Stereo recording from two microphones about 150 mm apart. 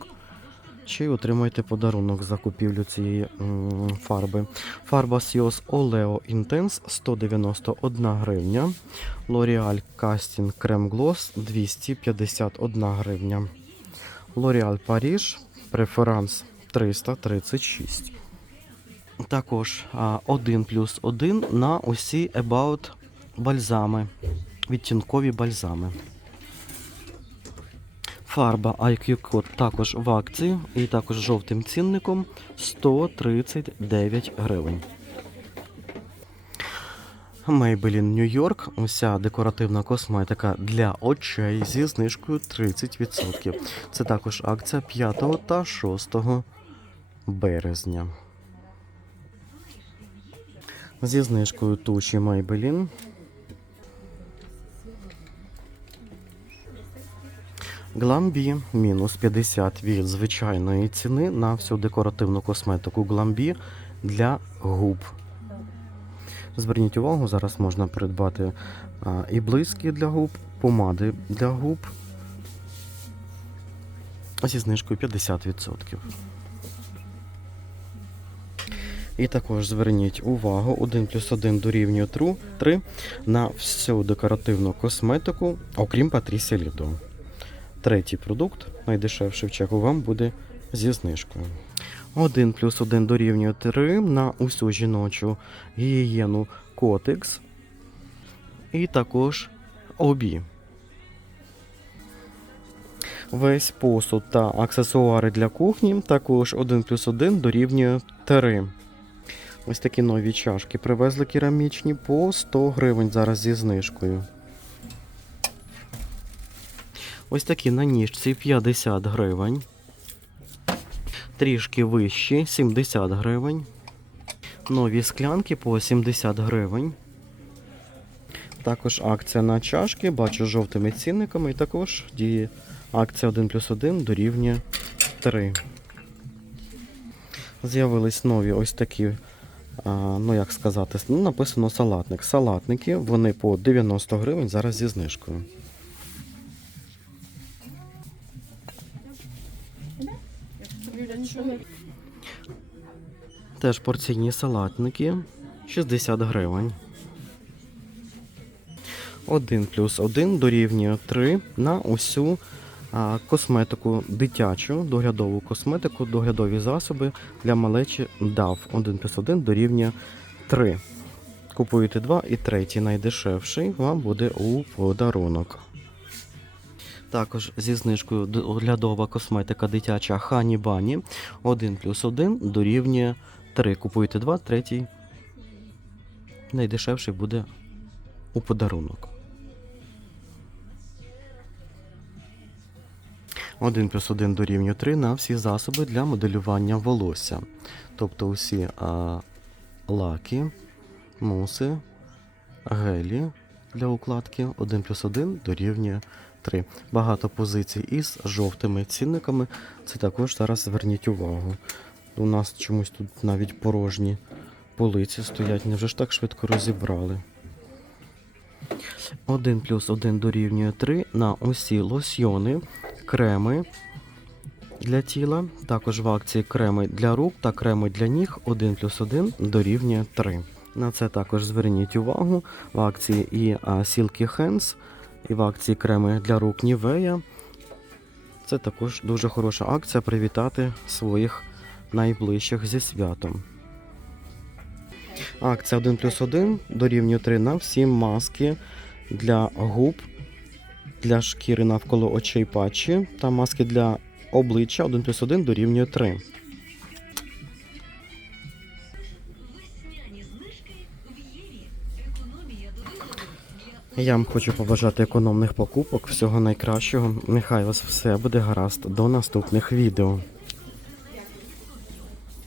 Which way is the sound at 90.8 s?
Centre (ahead or behind).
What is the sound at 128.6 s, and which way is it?
Speech, 10° right (ahead or behind).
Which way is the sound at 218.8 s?
10° right (ahead or behind).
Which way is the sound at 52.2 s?
15° right (ahead or behind).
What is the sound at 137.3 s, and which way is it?
Speech, 5° right (ahead or behind).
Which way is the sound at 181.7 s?
Centre (ahead or behind).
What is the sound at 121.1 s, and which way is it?
Speech, centre (ahead or behind).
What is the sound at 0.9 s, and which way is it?
Speech, centre (ahead or behind).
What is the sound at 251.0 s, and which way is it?
Speech, centre (ahead or behind).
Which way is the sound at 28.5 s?
10° left (ahead or behind).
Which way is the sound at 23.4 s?
Centre (ahead or behind).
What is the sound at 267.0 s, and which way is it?
Speech, 15° left (ahead or behind).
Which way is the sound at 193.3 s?
5° right (ahead or behind).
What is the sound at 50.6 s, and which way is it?
Speech, 15° right (ahead or behind).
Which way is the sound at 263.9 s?
Centre (ahead or behind).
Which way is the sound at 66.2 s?
10° right (ahead or behind).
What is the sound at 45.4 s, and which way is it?
Speech, centre (ahead or behind).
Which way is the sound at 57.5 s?
5° right (ahead or behind).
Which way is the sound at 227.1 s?
Centre (ahead or behind).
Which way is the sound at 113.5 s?
5° right (ahead or behind).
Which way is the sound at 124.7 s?
5° right (ahead or behind).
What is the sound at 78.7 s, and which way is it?
Speech, 5° right (ahead or behind).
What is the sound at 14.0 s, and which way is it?
Speech, 15° right (ahead or behind).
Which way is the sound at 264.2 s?
15° left (ahead or behind).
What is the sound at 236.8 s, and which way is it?
Speech, 20° left (ahead or behind).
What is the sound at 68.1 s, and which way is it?
Speech, 10° right (ahead or behind).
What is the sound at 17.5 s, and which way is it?
Speech, 15° right (ahead or behind).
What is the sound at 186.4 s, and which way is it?
Speech, centre (ahead or behind).